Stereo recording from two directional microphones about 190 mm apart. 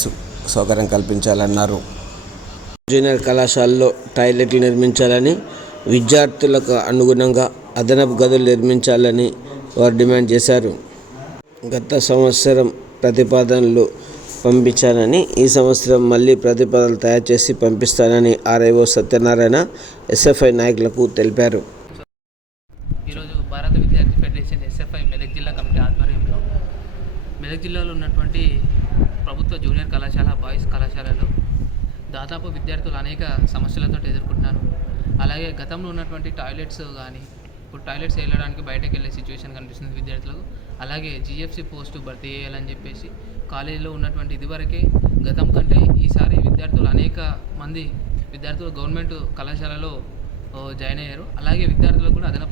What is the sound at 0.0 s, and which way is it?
Speech, 25° right (ahead or behind).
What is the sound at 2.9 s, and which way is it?
Speech, 40° right (ahead or behind).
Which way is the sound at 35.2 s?
Centre (ahead or behind).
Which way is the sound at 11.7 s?
30° right (ahead or behind).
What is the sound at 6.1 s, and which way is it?
Speech, 30° right (ahead or behind).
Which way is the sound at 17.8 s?
65° right (ahead or behind).